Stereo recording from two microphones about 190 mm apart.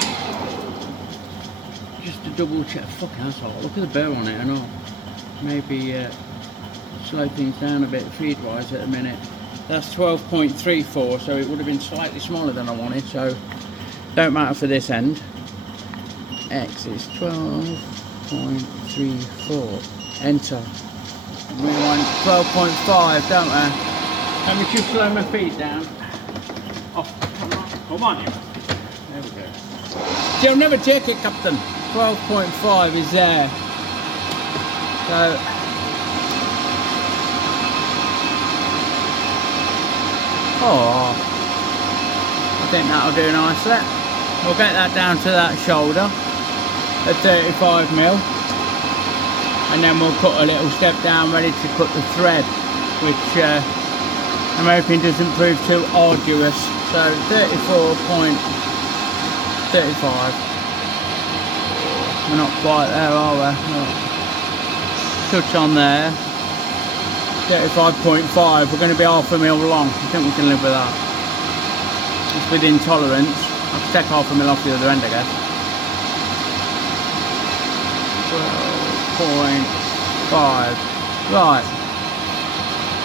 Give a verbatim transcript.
Just to double check. Fucking asshole. Look at the bear on it and all. Maybe uh, slow things down a bit feed wise at a minute. That's twelve point three four, so it would have been slightly smaller than I wanted, so don't matter for this end. X is twelve point three four. Enter. We want twelve point five, don't we? Let me just slow my feet down. Oh, come on, come on, you. There we go. You'll never take it, Captain. twelve point five is there. So. Oh, I think that'll do nicely. We'll get that down to that shoulder at thirty-five mil, and then we'll cut a little step down ready to cut the thread, which uh, I'm hoping doesn't prove too arduous. So thirty-four point thirty-five. We're not quite there, are we? No. Touch on there. thirty-five point five, we're going to be half a mil long. I think we can live with that. It's within tolerance. I'll take half a mil off the other end, I guess. twelve point five. Right.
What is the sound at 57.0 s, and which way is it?
Speech, 20° left (ahead or behind).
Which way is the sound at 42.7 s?
15° left (ahead or behind).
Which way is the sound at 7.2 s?
50° left (ahead or behind).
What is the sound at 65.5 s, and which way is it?
Speech, 5° right (ahead or behind).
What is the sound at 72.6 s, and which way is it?
Speech, 15° left (ahead or behind).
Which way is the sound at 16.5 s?
5° left (ahead or behind).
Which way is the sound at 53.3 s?
15° left (ahead or behind).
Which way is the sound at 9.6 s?
35° left (ahead or behind).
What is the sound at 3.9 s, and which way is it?
Speech, 55° left (ahead or behind).